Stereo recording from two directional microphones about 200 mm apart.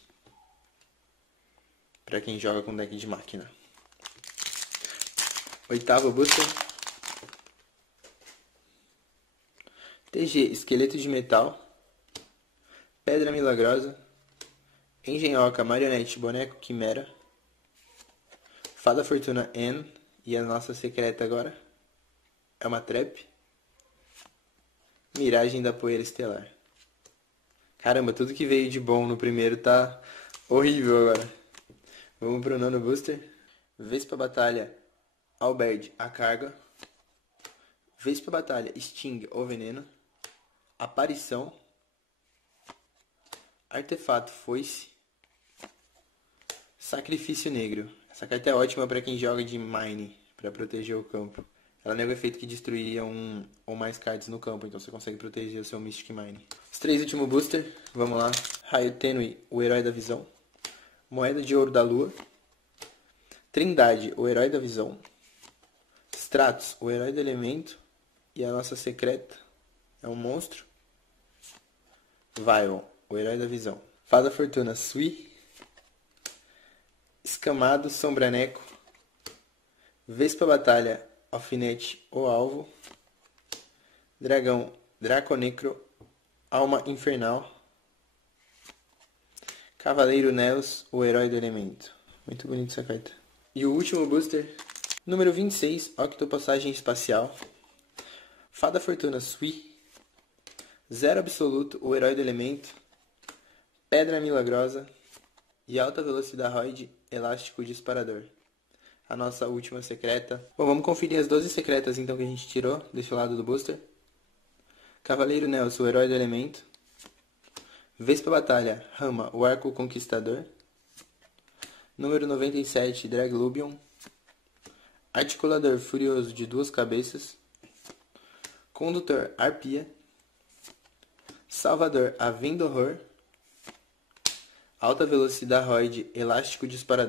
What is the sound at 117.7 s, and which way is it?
Speech, 35° left (ahead or behind).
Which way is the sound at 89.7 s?
30° left (ahead or behind).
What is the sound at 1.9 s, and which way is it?
Speech, 35° left (ahead or behind).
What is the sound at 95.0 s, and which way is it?
Speech, 25° left (ahead or behind).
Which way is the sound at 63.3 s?
35° left (ahead or behind).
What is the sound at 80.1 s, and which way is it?
Speech, 35° left (ahead or behind).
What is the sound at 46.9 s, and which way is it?
Speech, 35° left (ahead or behind).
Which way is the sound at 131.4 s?
30° left (ahead or behind).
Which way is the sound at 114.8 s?
30° left (ahead or behind).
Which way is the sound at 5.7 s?
40° left (ahead or behind).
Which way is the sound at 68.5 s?
35° left (ahead or behind).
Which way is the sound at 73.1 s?
35° left (ahead or behind).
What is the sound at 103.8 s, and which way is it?
Speech, 25° left (ahead or behind).